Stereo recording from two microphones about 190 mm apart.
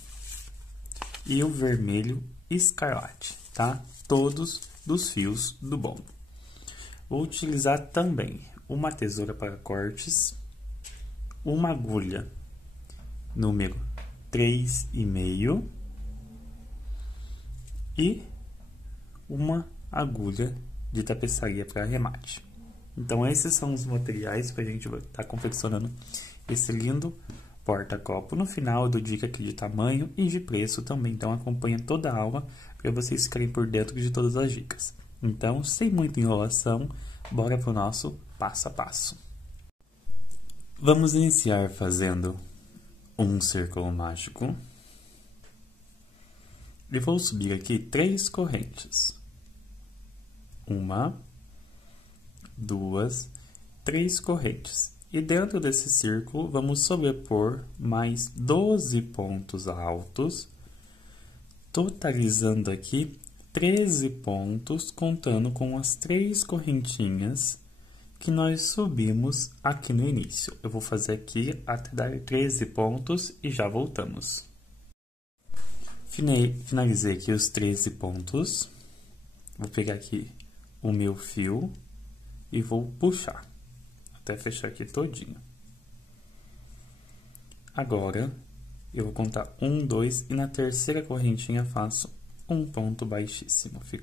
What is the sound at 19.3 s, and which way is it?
Speech, 15° left (ahead or behind).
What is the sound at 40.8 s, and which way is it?
Speech, 35° left (ahead or behind).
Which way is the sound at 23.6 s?
20° left (ahead or behind).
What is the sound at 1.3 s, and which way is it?
Speech, 20° left (ahead or behind).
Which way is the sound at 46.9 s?
20° left (ahead or behind).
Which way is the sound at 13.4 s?
20° left (ahead or behind).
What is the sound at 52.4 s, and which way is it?
Speech, 25° left (ahead or behind).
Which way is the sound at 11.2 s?
20° left (ahead or behind).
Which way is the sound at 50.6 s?
25° left (ahead or behind).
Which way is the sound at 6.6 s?
25° left (ahead or behind).